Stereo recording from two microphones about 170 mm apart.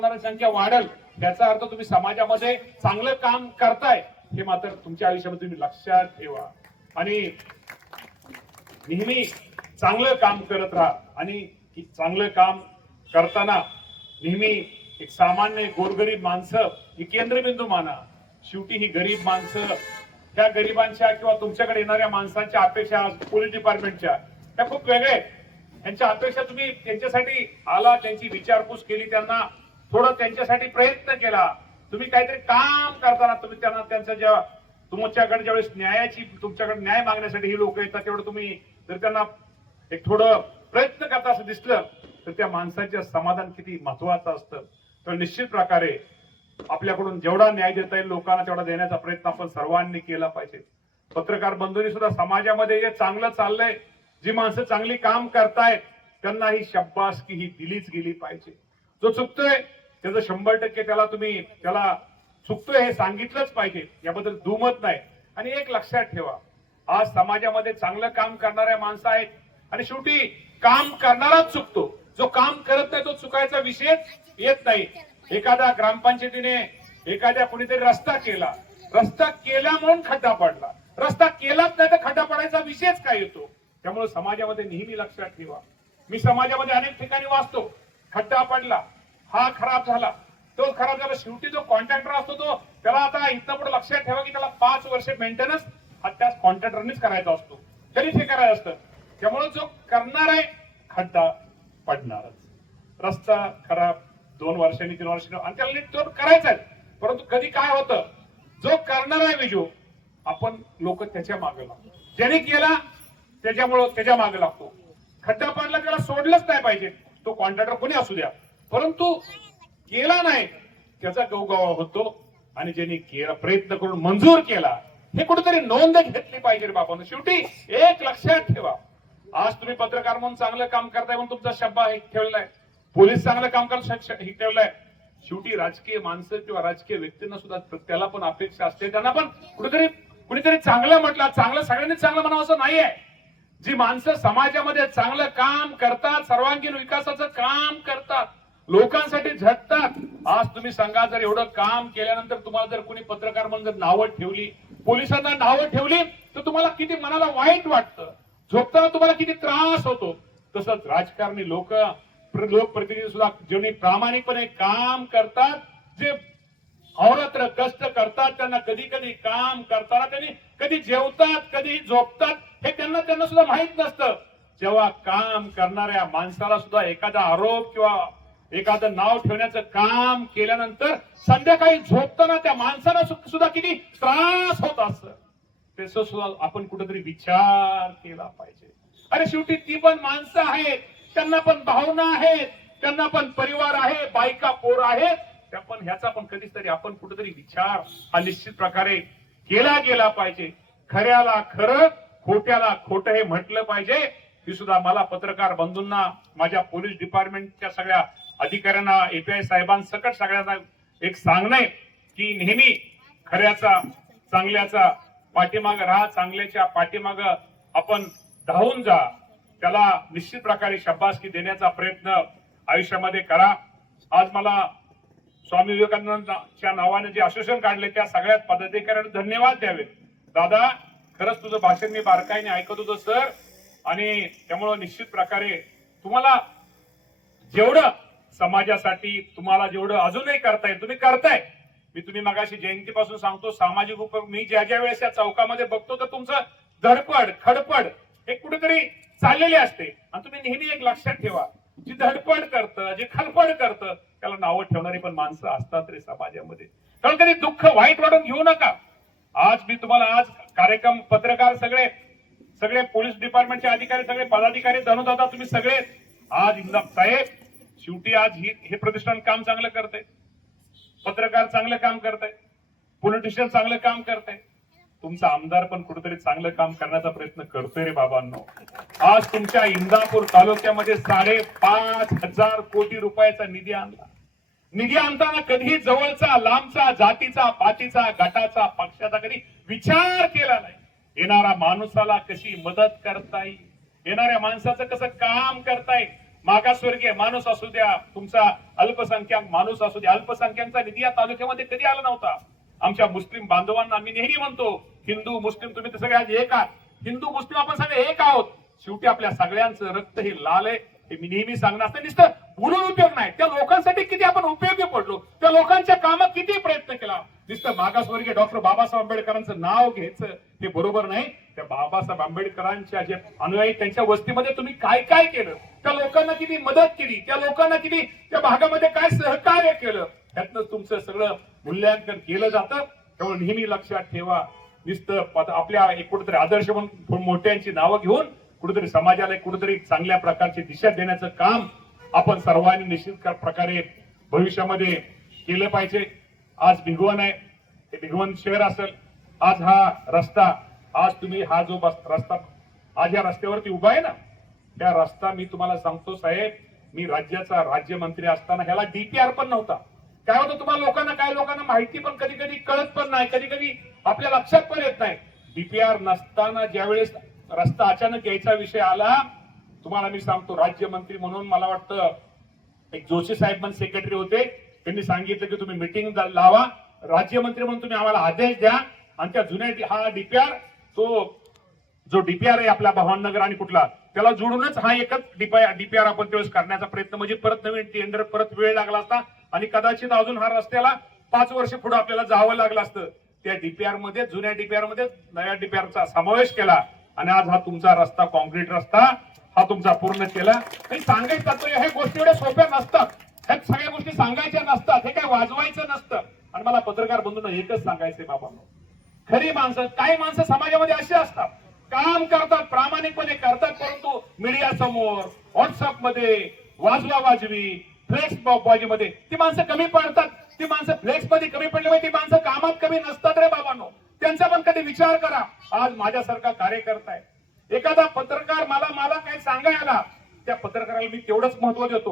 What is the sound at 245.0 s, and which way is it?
A man's voice, 15° left (ahead or behind).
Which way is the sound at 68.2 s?
15° left (ahead or behind).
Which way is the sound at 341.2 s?
5° left (ahead or behind).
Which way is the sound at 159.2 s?
15° left (ahead or behind).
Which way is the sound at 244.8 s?
5° right (ahead or behind).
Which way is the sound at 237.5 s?
Centre (ahead or behind).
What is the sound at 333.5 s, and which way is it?
A man's voice, 10° left (ahead or behind).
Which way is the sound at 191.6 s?
15° left (ahead or behind).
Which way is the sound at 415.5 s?
10° right (ahead or behind).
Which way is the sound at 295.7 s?
5° left (ahead or behind).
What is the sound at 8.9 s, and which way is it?
A man's voice, 15° left (ahead or behind).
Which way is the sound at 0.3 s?
15° left (ahead or behind).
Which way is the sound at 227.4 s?
5° left (ahead or behind).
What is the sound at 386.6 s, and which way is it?
A man's voice, 5° left (ahead or behind).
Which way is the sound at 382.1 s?
5° right (ahead or behind).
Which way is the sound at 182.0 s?
15° left (ahead or behind).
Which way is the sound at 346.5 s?
5° left (ahead or behind).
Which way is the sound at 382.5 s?
5° left (ahead or behind).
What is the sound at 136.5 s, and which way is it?
A man's voice, 15° left (ahead or behind).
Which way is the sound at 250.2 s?
Centre (ahead or behind).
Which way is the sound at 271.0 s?
5° left (ahead or behind).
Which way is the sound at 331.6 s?
5° right (ahead or behind).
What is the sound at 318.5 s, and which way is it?
A man's voice, centre (ahead or behind).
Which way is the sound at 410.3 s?
5° right (ahead or behind).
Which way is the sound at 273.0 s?
10° left (ahead or behind).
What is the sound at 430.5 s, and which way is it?
Speech, 5° right (ahead or behind).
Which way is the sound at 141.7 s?
Centre (ahead or behind).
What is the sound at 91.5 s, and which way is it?
A man's voice, 15° left (ahead or behind).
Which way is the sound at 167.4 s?
10° left (ahead or behind).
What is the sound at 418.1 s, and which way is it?
A man's voice, 5° left (ahead or behind).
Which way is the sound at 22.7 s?
20° left (ahead or behind).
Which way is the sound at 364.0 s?
10° left (ahead or behind).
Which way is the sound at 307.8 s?
Centre (ahead or behind).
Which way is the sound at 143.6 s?
15° left (ahead or behind).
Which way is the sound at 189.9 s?
10° left (ahead or behind).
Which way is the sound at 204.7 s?
10° left (ahead or behind).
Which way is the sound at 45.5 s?
15° left (ahead or behind).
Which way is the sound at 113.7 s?
15° left (ahead or behind).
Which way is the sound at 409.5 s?
10° right (ahead or behind).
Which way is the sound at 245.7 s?
Centre (ahead or behind).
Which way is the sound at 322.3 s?
5° left (ahead or behind).